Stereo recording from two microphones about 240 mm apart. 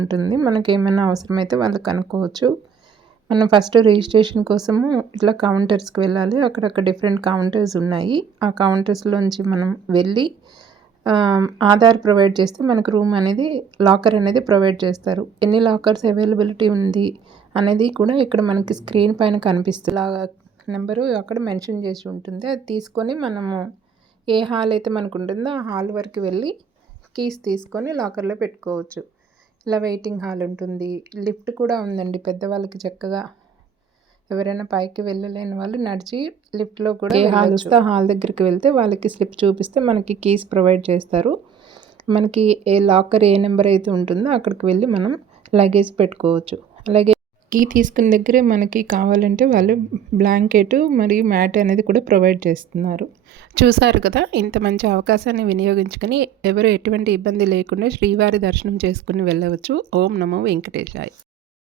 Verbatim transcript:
ఉంటుంది. మనకేమైనా అవసరమైతే వాళ్ళు కనుక్కోవచ్చు. మనం ఫస్ట్ రిజిస్ట్రేషన్ కోసము ఇట్లా కౌంటర్స్కి వెళ్ళాలి. అక్కడక్కడ డిఫరెంట్ కౌంటర్స్ ఉన్నాయి. ఆ కౌంటర్స్లోంచి మనం వెళ్ళి ఆధార్ ప్రొవైడ్ చేస్తే మనకు రూమ్ అనేది లాకర్ అనేది ప్రొవైడ్ చేస్తారు. ఎన్ని లాకర్స్ అవైలబిలిటీ ఉంది అనేది కూడా ఇక్కడ మనకి స్క్రీన్ పైన కనిపిస్తుంది. నెంబరు అక్కడ మెన్షన్ చేసి ఉంటుంది. అది తీసుకొని మనము ఏ హాల్ అయితే మనకు ఉంటుందో ఆ హాల్ వరకు వెళ్ళి కీస్ తీసుకొని లాకర్లో పెట్టుకోవచ్చు. ఇలా వెయిటింగ్ హాల్ ఉంటుంది. లిఫ్ట్ కూడా ఉందండి పెద్దవాళ్ళకి. చక్కగా ఎవరైనా పైకి వెళ్ళలేని వాళ్ళు నడిచి లిఫ్ట్లో కూడా ఏ హాల్ వస్తే ఆ హాల్ దగ్గరికి వెళ్తే వాళ్ళకి స్లిప్ చూపిస్తే మనకి కీస్ ప్రొవైడ్ చేస్తారు. మనకి ఏ లాకర్ ఏ నెంబర్ అయితే ఉంటుందో అక్కడికి వెళ్ళి మనం లగేజ్ పెట్టుకోవచ్చు. అలాగే కీ తీసుకున్న దగ్గరే మనకి కావాలంటే వాళ్ళు బ్లాంకెట్ మరియు మ్యాట్ అనేది కూడా ప్రొవైడ్ చేస్తున్నారు. చూసారు కదా, ఇంత మంచి అవకాశాన్ని వినియోగించుకొని ఎవరు ఎటువంటి ఇబ్బంది లేకుండా శ్రీవారి దర్శనం చేసుకుని వెళ్ళవచ్చు. ఓం నమో వెంకటేశాయ.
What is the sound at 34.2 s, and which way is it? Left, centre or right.
A woman's voice, centre.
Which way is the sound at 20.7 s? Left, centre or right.
Centre.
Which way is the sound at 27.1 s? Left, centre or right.
Centre.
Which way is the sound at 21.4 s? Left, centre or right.
Centre.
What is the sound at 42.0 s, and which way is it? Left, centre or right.
Speech, right.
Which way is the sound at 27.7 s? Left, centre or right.
Centre.